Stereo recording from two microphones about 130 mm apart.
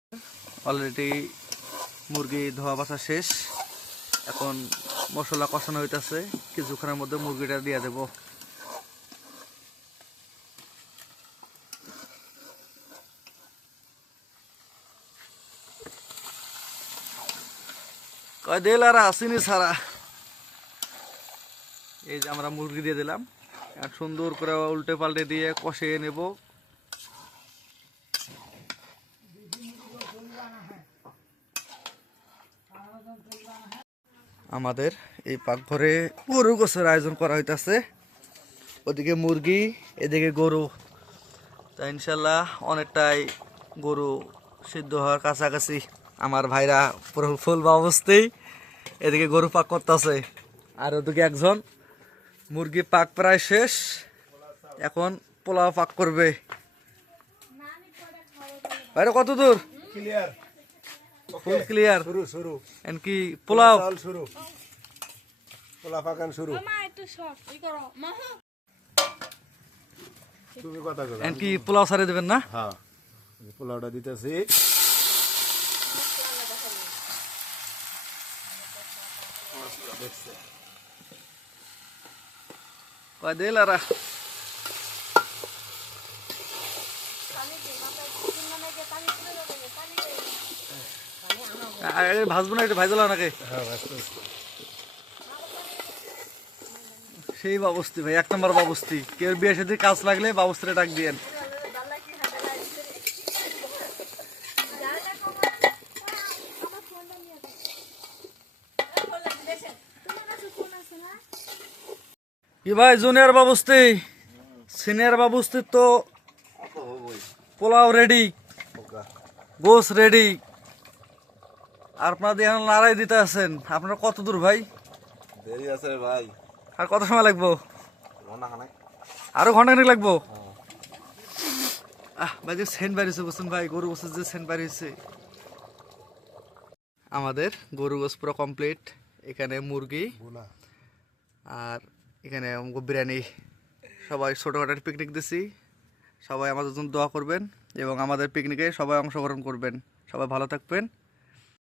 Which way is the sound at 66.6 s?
60° right (ahead or behind).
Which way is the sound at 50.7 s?
25° right (ahead or behind).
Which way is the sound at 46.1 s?
Centre (ahead or behind).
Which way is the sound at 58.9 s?
Centre (ahead or behind).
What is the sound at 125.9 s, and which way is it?
Speech, 35° right (ahead or behind).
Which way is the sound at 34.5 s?
5° right (ahead or behind).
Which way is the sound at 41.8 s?
5° right (ahead or behind).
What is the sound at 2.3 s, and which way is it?
Stir, 5° left (ahead or behind).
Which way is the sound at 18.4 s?
5° right (ahead or behind).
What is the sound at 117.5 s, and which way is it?
Speech, 15° right (ahead or behind).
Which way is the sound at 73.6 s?
Centre (ahead or behind).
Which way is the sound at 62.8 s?
Centre (ahead or behind).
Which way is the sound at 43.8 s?
5° right (ahead or behind).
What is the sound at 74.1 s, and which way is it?
Speech, 15° left (ahead or behind).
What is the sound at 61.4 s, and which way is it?
Speech, 5° right (ahead or behind).